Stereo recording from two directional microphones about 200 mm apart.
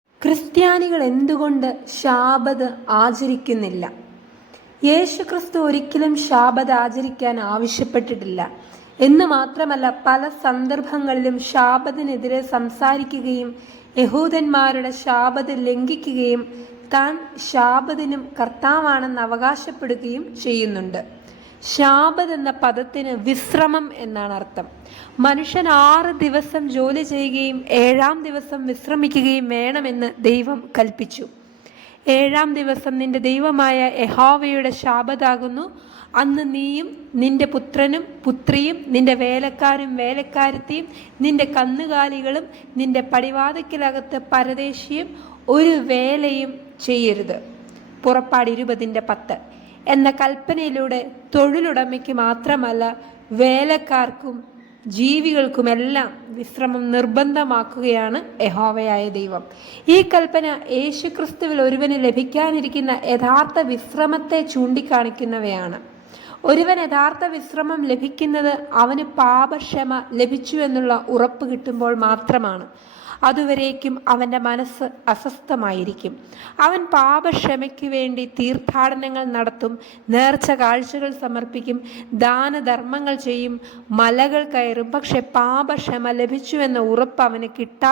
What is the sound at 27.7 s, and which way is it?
Speech, 50° right (ahead or behind).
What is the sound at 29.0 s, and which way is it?
Speech, 45° right (ahead or behind).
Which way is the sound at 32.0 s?
40° right (ahead or behind).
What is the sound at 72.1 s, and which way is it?
A woman's voice, 35° right (ahead or behind).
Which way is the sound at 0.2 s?
25° right (ahead or behind).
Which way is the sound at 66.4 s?
25° right (ahead or behind).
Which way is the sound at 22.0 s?
20° right (ahead or behind).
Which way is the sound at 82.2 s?
45° right (ahead or behind).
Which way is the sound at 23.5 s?
40° right (ahead or behind).